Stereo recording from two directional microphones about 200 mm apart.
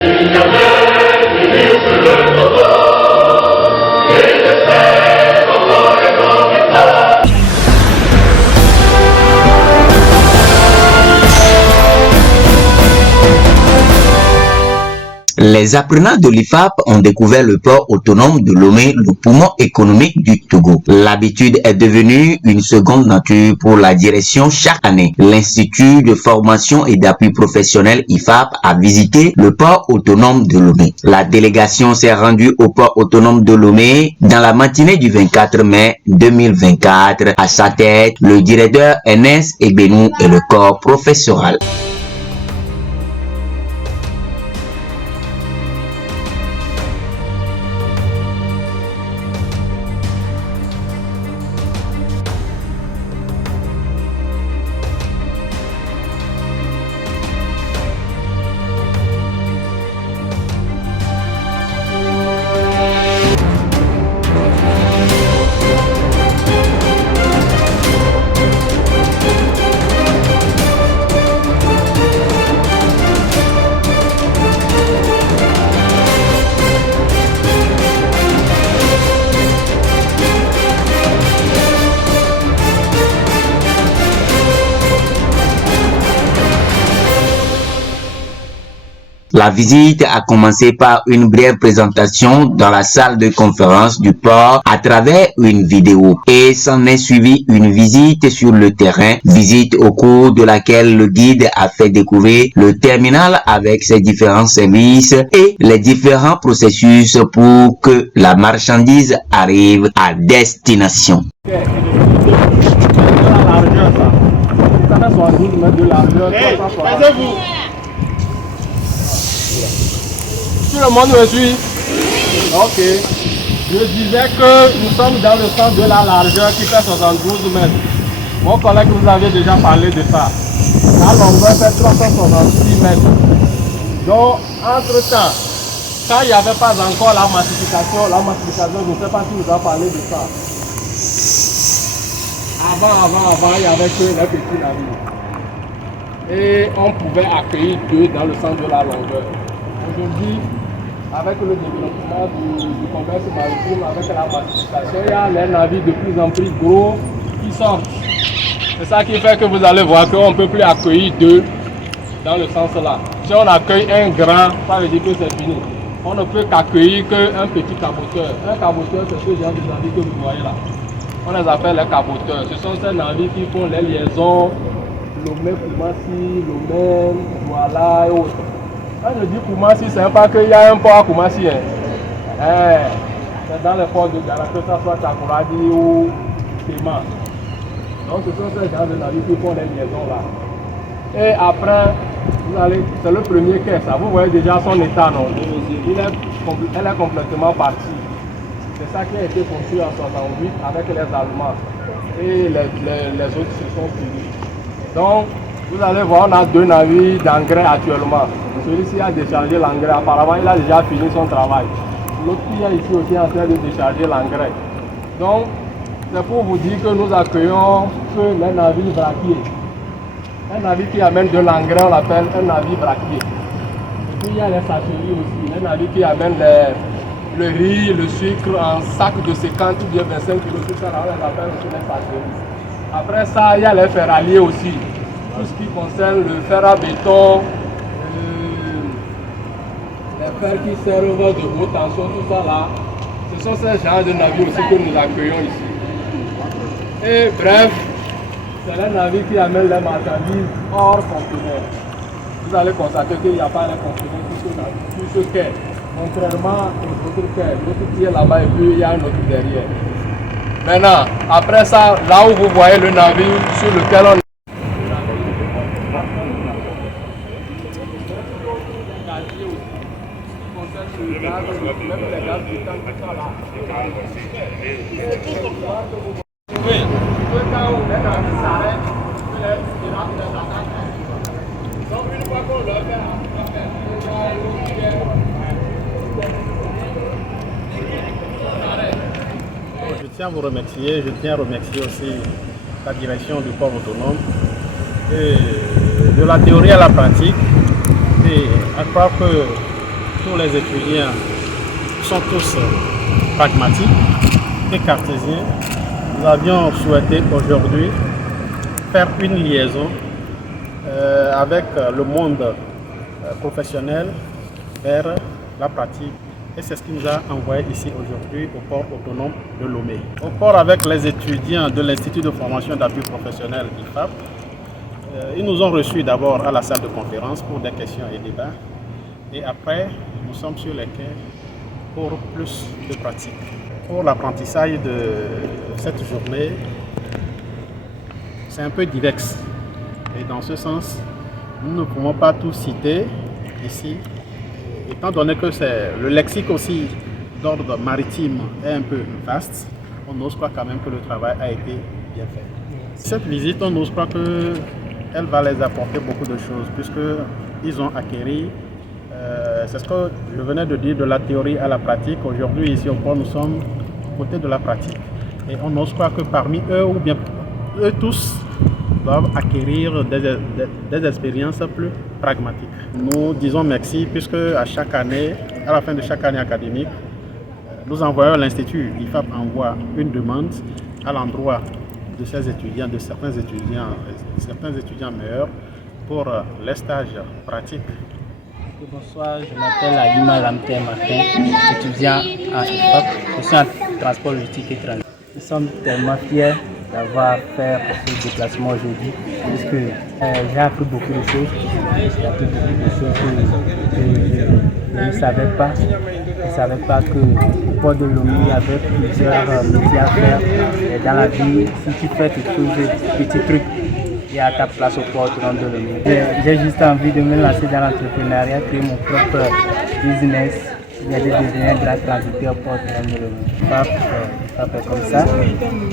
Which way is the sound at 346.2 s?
25° left (ahead or behind).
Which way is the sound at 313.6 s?
Centre (ahead or behind).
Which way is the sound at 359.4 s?
5° left (ahead or behind).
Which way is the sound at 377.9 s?
Centre (ahead or behind).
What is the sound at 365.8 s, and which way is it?
A man's voice, 5° left (ahead or behind).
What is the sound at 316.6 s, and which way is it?
Speech, 5° right (ahead or behind).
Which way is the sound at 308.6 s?
Centre (ahead or behind).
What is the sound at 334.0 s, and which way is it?
Speech, 5° left (ahead or behind).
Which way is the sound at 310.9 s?
Centre (ahead or behind).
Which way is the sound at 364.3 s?
5° left (ahead or behind).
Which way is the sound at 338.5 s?
5° left (ahead or behind).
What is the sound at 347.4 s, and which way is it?
Speech, centre (ahead or behind).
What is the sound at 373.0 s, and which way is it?
Speech, 5° left (ahead or behind).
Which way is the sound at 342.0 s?
5° left (ahead or behind).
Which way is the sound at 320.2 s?
Centre (ahead or behind).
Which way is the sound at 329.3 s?
Centre (ahead or behind).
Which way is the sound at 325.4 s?
Centre (ahead or behind).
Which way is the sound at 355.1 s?
20° left (ahead or behind).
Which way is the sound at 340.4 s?
25° left (ahead or behind).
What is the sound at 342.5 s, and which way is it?
Speech, 25° left (ahead or behind).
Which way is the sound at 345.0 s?
5° left (ahead or behind).